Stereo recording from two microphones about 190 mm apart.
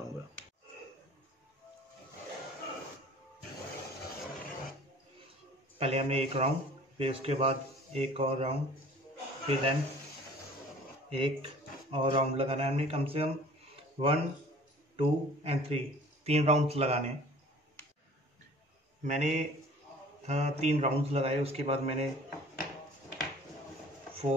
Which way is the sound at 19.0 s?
40° right (ahead or behind).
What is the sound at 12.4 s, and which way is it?
A man's voice, 30° right (ahead or behind).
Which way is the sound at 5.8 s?
35° right (ahead or behind).